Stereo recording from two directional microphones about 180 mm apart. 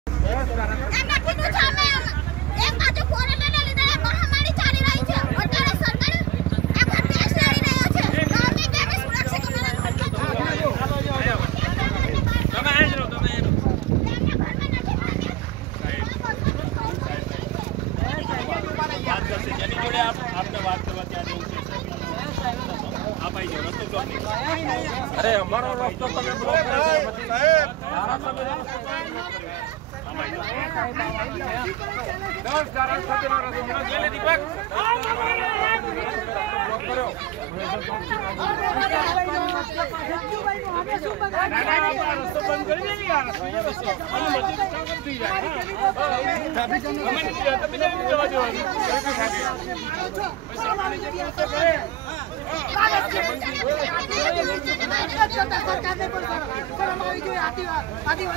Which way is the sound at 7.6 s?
30° right (ahead or behind).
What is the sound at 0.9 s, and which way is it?
Vehicle, 5° left (ahead or behind).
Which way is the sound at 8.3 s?
5° right (ahead or behind).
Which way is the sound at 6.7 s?
15° right (ahead or behind).